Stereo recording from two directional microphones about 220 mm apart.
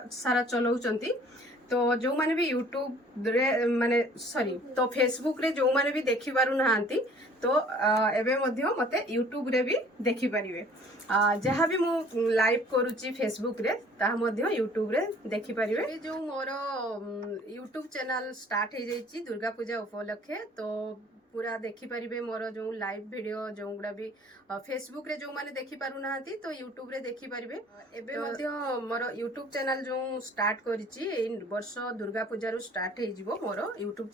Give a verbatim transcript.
सारा चलाउचंती तो जो माने भी यूट्यूब रे माने सॉरी तो फेसबुक रे जो माने भी देखि पारु नाहांती तो एबे मध्य मते यूट्यूब रे भी देखि परिवे जहाँ भी मु लाइव करूची फेसबुक रे ता मध्य यूट्यूब रे देखि परिवे। जो मोर यूट्यूब चैनल स्टार्ट हो जाइए दुर्गा पूजा उपलक्षे तो पूरा देखि परिवे मोर जो लाइव वीडियो जो गुड़ा भी फेसबुक रे जो माने देखि पारु नाहांती तो यूट्यूब रे देखि परिवे। एबे मध्य मोर यूट्यूब चैनल जो स्टार्ट करिची ए वर्ष दुर्गा पूजा रु स्टार्ट हे जिवो मोर यूट्यूब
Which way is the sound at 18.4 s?
15° left (ahead or behind).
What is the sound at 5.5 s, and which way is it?
A woman's voice, centre (ahead or behind).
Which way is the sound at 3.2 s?
Centre (ahead or behind).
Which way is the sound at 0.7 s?
15° left (ahead or behind).